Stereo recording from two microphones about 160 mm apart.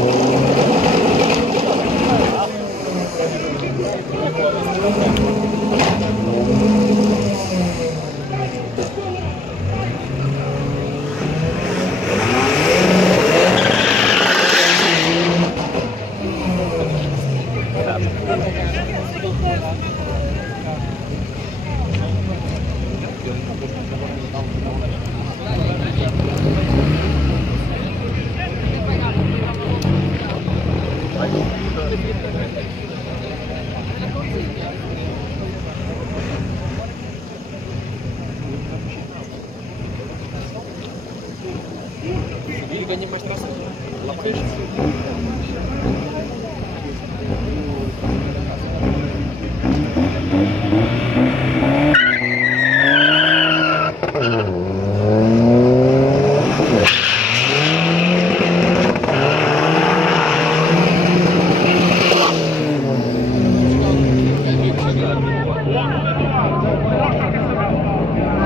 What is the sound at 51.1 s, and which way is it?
Vehicle, centre (ahead or behind).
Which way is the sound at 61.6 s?
60° right (ahead or behind).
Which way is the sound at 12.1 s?
Centre (ahead or behind).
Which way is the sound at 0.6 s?
40° right (ahead or behind).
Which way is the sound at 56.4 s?
5° right (ahead or behind).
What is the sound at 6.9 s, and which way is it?
Music, 40° right (ahead or behind).